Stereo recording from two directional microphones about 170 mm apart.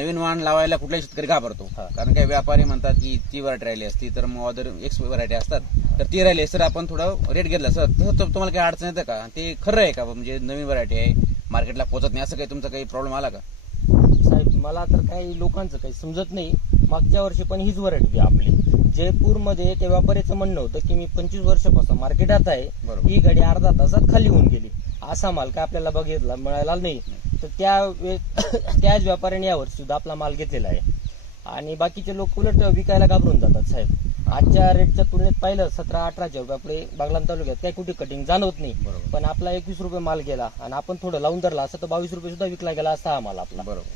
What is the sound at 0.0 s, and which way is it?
Speech, 15° right (ahead or behind).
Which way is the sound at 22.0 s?
15° left (ahead or behind).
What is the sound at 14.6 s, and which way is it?
Speech, 15° left (ahead or behind).